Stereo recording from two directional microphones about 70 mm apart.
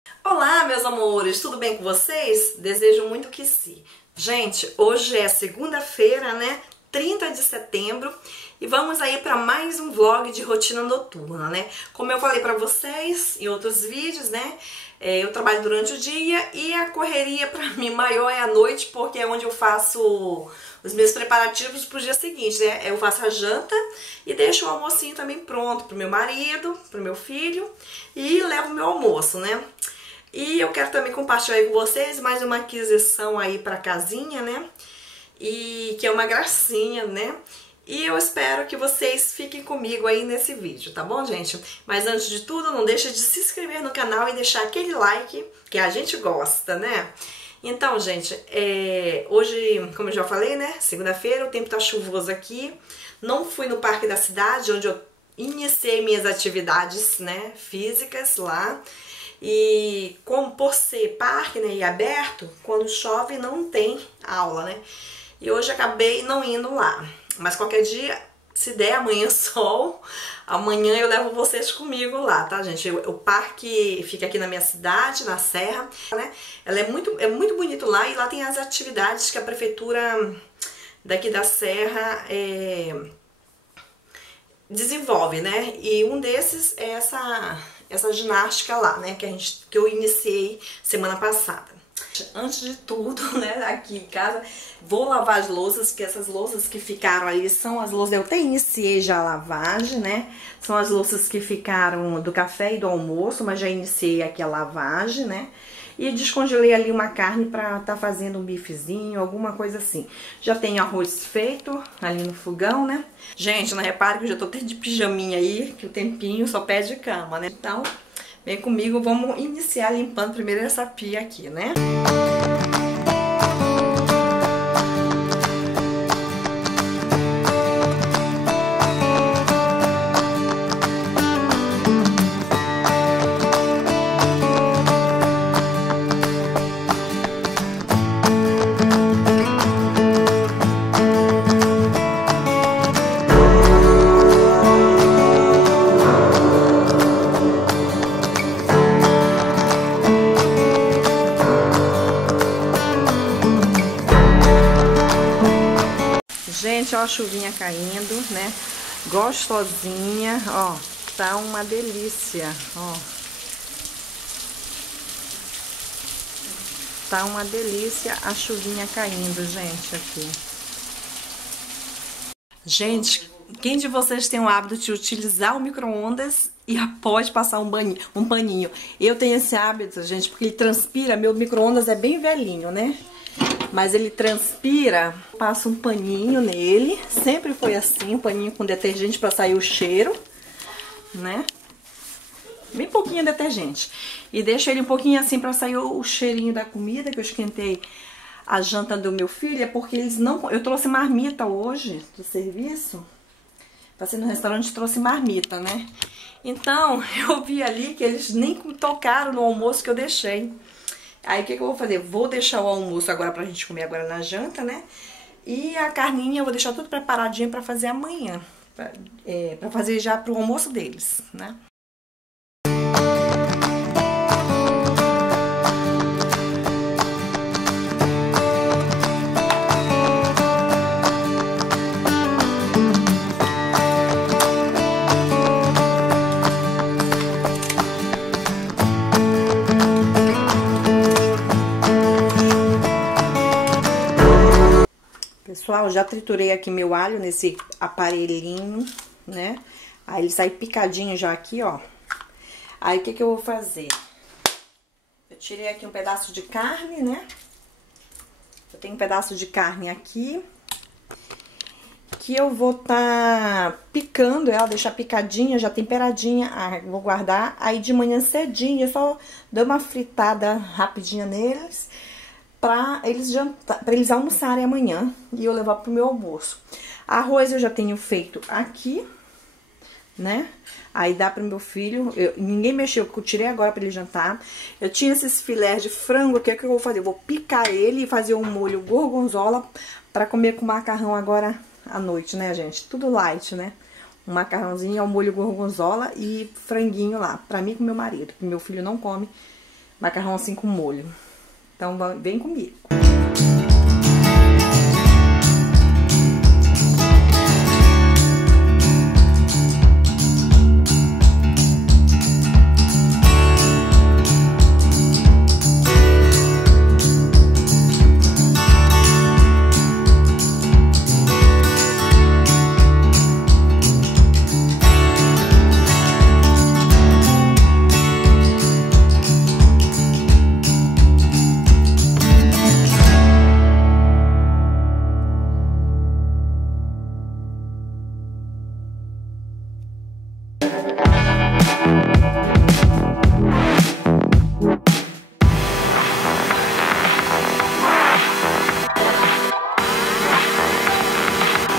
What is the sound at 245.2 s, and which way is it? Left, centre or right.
Speech, left.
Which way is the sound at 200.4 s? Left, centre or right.
Left.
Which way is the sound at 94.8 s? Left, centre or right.
Centre.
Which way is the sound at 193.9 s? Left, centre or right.
Centre.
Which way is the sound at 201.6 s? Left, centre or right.
Left.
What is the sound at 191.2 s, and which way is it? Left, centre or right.
Speech, centre.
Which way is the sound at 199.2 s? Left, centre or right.
Left.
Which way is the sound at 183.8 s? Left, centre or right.
Left.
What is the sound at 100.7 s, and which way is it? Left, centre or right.
Speech, left.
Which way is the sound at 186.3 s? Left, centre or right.
Left.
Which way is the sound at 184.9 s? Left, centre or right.
Centre.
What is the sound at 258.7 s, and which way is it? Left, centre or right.
Speech, left.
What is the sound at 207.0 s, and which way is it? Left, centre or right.
Speech, centre.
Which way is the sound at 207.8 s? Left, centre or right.
Right.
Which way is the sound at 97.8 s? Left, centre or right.
Left.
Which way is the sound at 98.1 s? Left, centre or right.
Left.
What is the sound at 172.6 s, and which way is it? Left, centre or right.
Speech, centre.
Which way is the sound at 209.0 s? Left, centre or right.
Centre.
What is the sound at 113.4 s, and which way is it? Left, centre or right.
Speech, centre.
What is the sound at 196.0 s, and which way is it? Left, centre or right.
Speech, centre.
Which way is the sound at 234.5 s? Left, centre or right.
Centre.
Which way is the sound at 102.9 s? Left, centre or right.
Centre.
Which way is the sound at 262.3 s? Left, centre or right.
Left.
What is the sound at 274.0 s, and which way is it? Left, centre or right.
A woman's voice, left.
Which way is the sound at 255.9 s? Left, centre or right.
Left.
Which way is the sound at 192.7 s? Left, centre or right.
Left.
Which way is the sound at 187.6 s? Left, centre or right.
Left.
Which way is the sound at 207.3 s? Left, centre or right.
Centre.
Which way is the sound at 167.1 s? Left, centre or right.
Centre.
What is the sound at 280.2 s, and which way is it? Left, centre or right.
Speech, left.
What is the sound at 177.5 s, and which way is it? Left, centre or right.
Speech, left.